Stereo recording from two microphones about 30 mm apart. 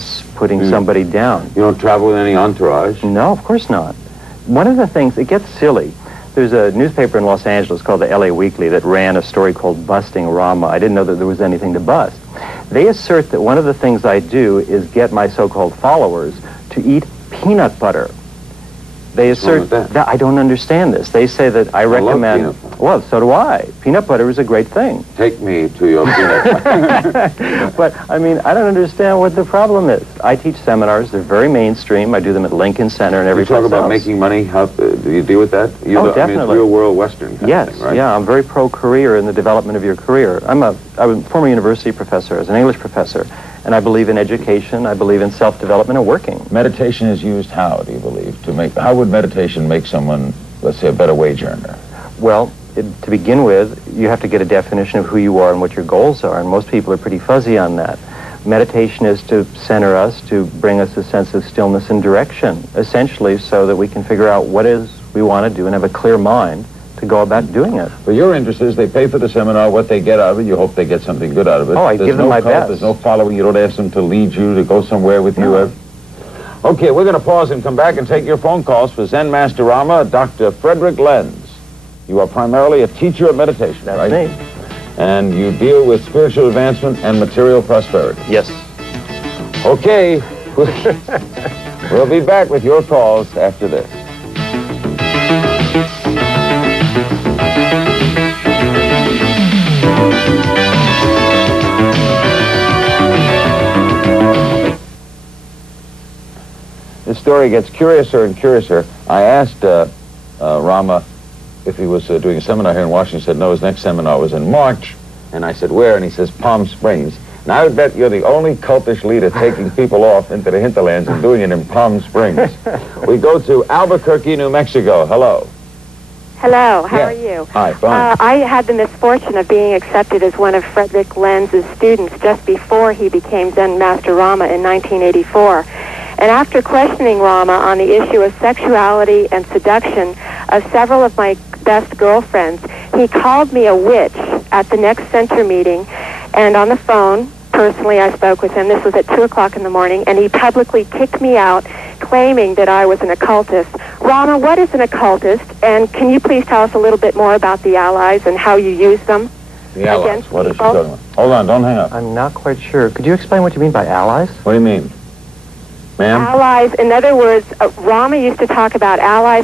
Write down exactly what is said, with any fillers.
that's putting mm. somebody down. You don't travel with any entourage? No, of course not. One of the things, it gets silly. There's a newspaper in Los Angeles called the L A Weekly that ran a story called Busting Rama. I didn't know that there was anything to bust. They assert that one of the things I do is get my so-called followers to eat peanut butter. They assert that? that I don't understand this. They say that I, I recommend... Love peanut butter. Well, so do I. Peanut butter is a great thing. Take me to your peanut butter. But, I mean, I don't understand what the problem is. I teach seminars. They're very mainstream. I do them at Lincoln Center and every place else. You talk about making money. How, uh, do you deal with that? You oh, know, definitely. I mean, it's real world Western kind yes, of thing, right? Yeah, I'm very pro-career in the development of your career. I'm a, I'm a former university professor, as an English professor, and I believe in education. I believe in self-development and working. Meditation is used how, do you believe, to make... How would meditation make someone, let's say, a better wage earner? Well, it, to begin with, you have to get a definition of who you are and what your goals are, and most people are pretty fuzzy on that. Meditation is to center us, to bring us a sense of stillness and direction, essentially so that we can figure out what it is we want to do and have a clear mind to go about doing it. But your interest is they pay for the seminar, what they get out of it, you hope they get something good out of it. Oh, I there's give them no my cult, best. There's no following, you don't ask them to lead you, to go somewhere with no. you. Okay, we're going to pause and come back and take your phone calls for Zen Master Rama, Doctor Frederick Lenz. You are primarily a teacher of meditation, That's right? That's me. And you deal with spiritual advancement and material prosperity. Yes. Okay. We'll be back with your calls after this. This story gets curiouser and curiouser. I asked uh, uh, Rama if he was uh, doing a seminar here in Washington. He said, no, his next seminar was in March. And I said, where? And he says, Palm Springs. Now, I would bet you're the only cultish leader taking people off into the hinterlands and doing it in Palm Springs. We go to Albuquerque, New Mexico. Hello. Hello. How yes. are you? Hi, fine. Uh, I had the misfortune of being accepted as one of Frederick Lenz's students just before he became Zen Master Rama in nineteen eighty-four. And after questioning Rama on the issue of sexuality and seduction of several of my best girlfriends, he called me a witch at the next center meeting, and on the phone, personally, I spoke with him. This was at two o'clock in the morning, and he publicly kicked me out, claiming that I was an occultist. Rama, what is an occultist, and can you please tell us a little bit more about the allies and how you use them? The allies, what is she talking about? Hold on, don't hang up. I'm not quite sure. Could you explain what you mean by allies? What do you mean? Ma'am? Allies, in other words, uh, Rama used to talk about allies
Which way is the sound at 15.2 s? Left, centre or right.
Centre.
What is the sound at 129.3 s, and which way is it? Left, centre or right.
Speech, centre.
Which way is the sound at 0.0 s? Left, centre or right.
Left.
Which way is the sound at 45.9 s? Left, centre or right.
Centre.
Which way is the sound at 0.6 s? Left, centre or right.
Left.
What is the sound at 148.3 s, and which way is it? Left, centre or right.
Speech, centre.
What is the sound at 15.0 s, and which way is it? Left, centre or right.
Speech, centre.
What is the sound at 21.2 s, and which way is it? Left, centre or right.
Speech, centre.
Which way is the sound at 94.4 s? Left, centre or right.
Centre.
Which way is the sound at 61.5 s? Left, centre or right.
Centre.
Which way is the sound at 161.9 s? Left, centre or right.
Centre.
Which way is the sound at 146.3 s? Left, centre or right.
Centre.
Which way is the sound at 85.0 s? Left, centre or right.
Left.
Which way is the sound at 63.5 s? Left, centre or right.
Centre.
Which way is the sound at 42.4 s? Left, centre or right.
Centre.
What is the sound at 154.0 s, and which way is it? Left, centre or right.
A man's voice, left.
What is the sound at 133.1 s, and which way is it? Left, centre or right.
Speech, centre.